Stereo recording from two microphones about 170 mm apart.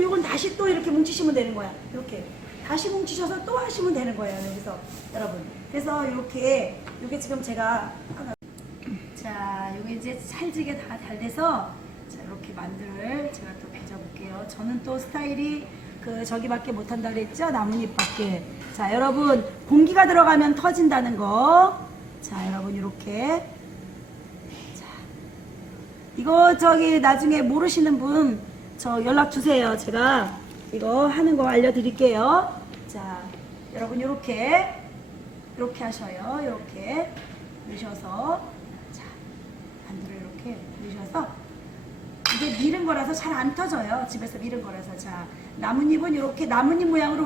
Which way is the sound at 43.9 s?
15° right (ahead or behind).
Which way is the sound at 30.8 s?
15° right (ahead or behind).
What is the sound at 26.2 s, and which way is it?
A woman's voice, 15° right (ahead or behind).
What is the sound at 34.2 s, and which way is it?
Speech, 5° right (ahead or behind).